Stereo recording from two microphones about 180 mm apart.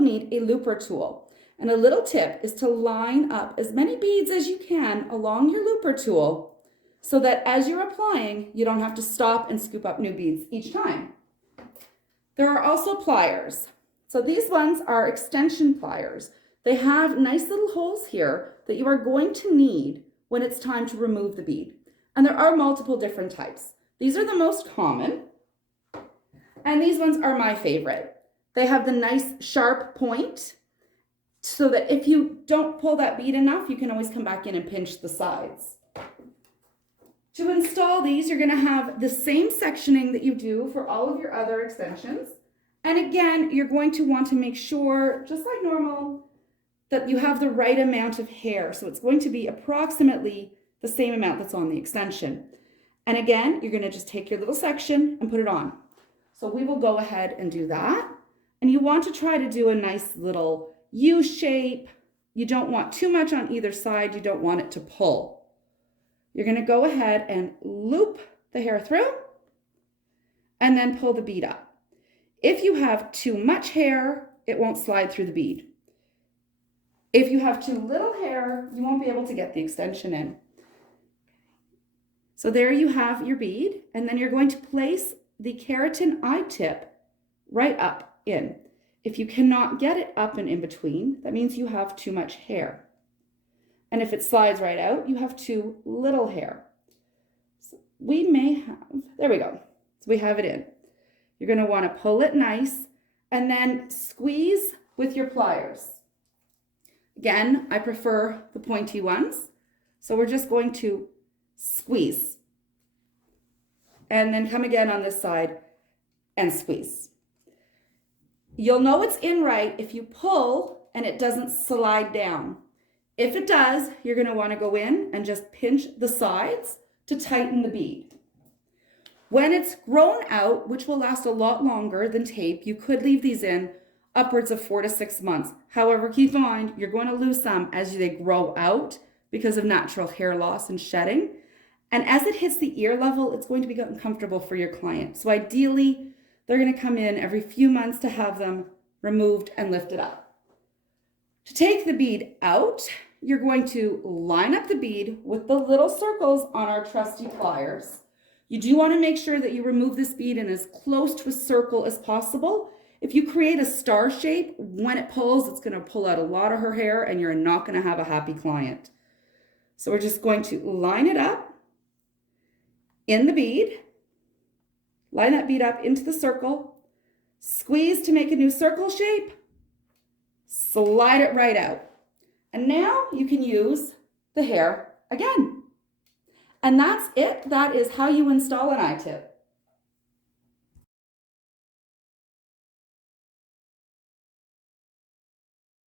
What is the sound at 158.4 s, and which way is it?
A woman's voice, 35° right (ahead or behind).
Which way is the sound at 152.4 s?
55° right (ahead or behind).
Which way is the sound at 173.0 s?
45° right (ahead or behind).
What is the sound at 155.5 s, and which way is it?
Speech, 30° right (ahead or behind).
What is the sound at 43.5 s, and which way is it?
A woman's voice, 60° right (ahead or behind).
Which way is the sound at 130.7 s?
50° right (ahead or behind).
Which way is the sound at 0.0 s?
25° right (ahead or behind).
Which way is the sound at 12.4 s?
50° right (ahead or behind).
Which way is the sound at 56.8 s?
45° right (ahead or behind).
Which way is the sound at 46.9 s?
50° right (ahead or behind).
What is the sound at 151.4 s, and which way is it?
Speech, 40° right (ahead or behind).